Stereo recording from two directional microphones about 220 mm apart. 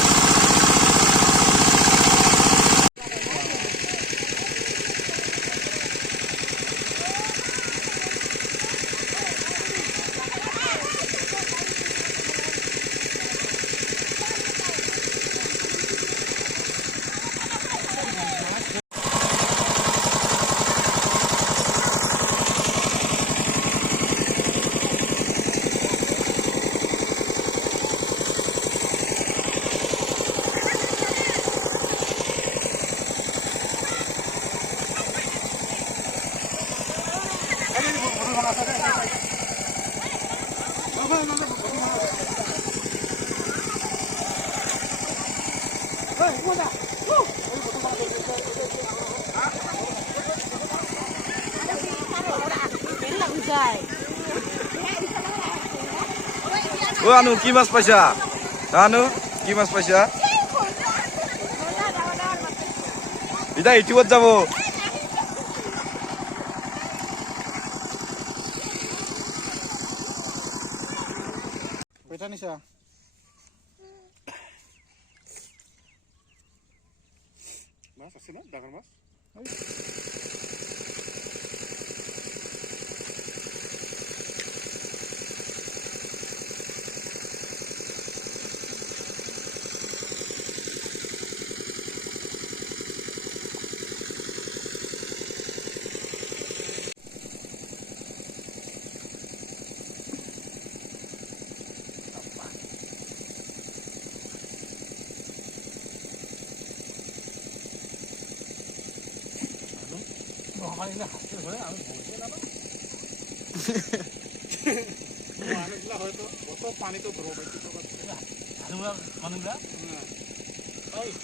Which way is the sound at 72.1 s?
20° right (ahead or behind).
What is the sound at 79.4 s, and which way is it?
Machine gun, 40° right (ahead or behind).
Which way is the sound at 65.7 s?
10° left (ahead or behind).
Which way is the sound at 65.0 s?
30° left (ahead or behind).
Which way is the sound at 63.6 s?
5° right (ahead or behind).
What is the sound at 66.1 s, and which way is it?
Vehicle, centre (ahead or behind).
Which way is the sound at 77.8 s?
35° right (ahead or behind).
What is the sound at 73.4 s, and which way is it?
Cough, 45° right (ahead or behind).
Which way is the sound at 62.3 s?
55° left (ahead or behind).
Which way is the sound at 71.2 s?
15° left (ahead or behind).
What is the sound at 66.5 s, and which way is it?
Vehicle, 15° right (ahead or behind).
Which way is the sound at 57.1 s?
Centre (ahead or behind).